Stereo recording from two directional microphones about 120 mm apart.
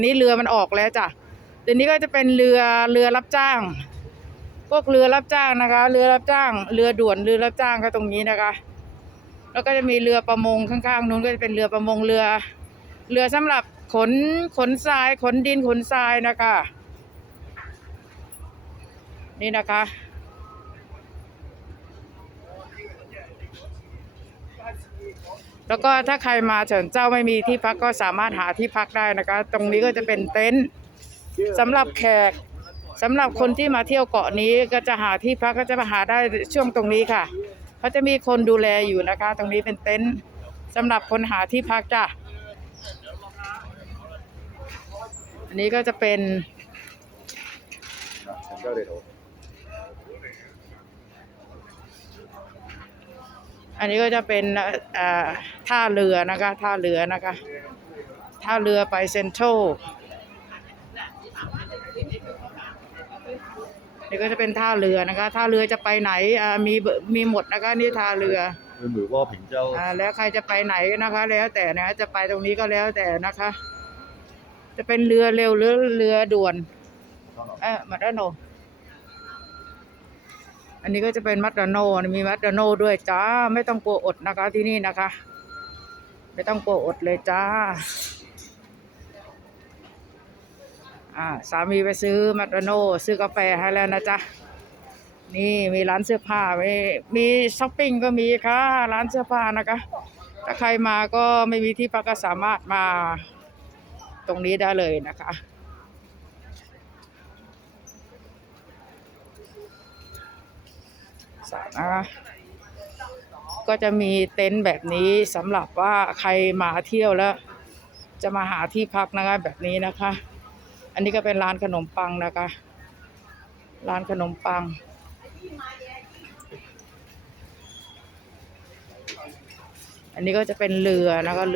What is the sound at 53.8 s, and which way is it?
Speech, 5° right (ahead or behind).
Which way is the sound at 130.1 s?
10° right (ahead or behind).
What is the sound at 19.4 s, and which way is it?
Speech, 10° right (ahead or behind).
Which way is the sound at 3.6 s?
Centre (ahead or behind).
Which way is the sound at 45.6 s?
10° right (ahead or behind).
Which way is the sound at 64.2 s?
20° right (ahead or behind).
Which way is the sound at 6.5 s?
5° right (ahead or behind).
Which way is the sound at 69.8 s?
25° right (ahead or behind).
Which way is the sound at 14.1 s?
Centre (ahead or behind).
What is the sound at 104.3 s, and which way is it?
Speech, 10° right (ahead or behind).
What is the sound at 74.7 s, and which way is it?
Speech, 15° right (ahead or behind).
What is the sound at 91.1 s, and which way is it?
Speech, 25° right (ahead or behind).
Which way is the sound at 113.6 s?
5° right (ahead or behind).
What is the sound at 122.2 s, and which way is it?
Speech, 20° right (ahead or behind).